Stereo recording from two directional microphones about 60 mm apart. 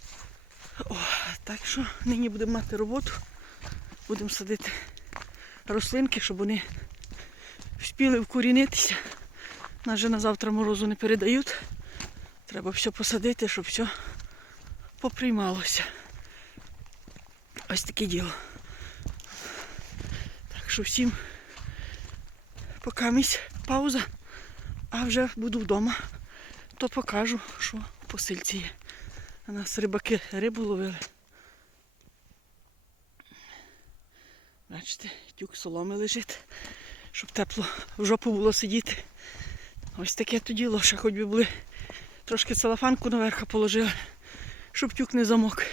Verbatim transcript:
О, так що нині будемо мати роботу. Будемо садити рослинки, щоб вони встигли вкорінитися. Нас же на завтра морозу не передають. Треба все посадити, щоб все поприймалося. Ось таке діло. Так що всім поки місць пауза, а вже буду вдома, то покажу, що в посильці є. У нас рибаки рибу ловили. Бачите, тюк соломи лежить, щоб тепло в жопу було сидіти. Ось таке то діло, ще хоч би були трошки целофанку наверх положили, щоб тюк не замок.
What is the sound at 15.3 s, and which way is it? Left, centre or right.
Speech, left.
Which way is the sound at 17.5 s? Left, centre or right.
Left.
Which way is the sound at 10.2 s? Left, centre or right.
Left.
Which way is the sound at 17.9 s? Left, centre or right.
Left.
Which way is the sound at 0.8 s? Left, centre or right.
Left.